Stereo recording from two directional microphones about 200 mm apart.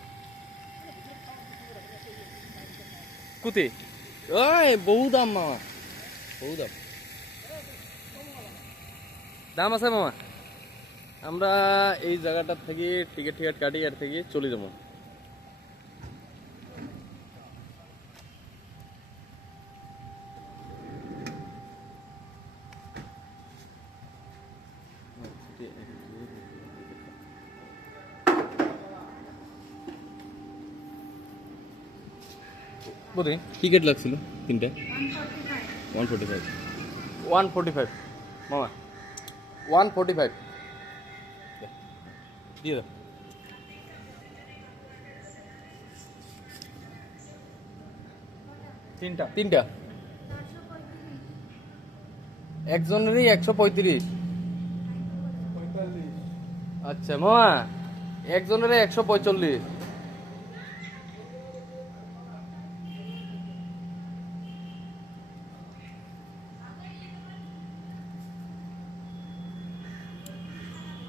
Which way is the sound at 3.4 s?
5° left (ahead or behind).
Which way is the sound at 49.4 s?
20° left (ahead or behind).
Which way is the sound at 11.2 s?
20° left (ahead or behind).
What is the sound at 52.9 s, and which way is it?
Speech, 20° left (ahead or behind).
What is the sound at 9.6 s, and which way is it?
Speech, 20° left (ahead or behind).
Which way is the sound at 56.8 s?
10° left (ahead or behind).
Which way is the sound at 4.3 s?
30° left (ahead or behind).